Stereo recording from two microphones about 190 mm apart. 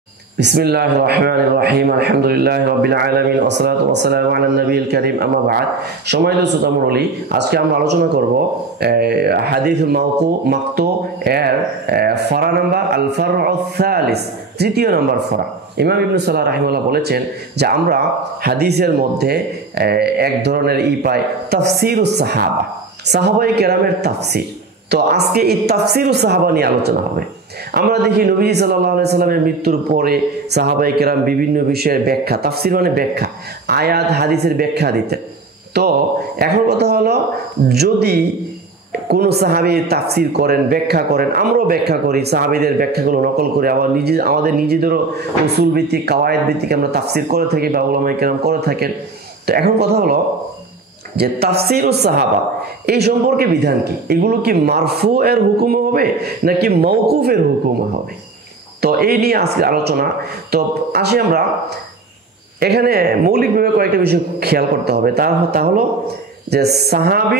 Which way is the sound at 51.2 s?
55° right (ahead or behind).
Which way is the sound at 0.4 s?
60° right (ahead or behind).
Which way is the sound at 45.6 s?
60° right (ahead or behind).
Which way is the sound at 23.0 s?
60° right (ahead or behind).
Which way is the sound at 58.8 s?
55° right (ahead or behind).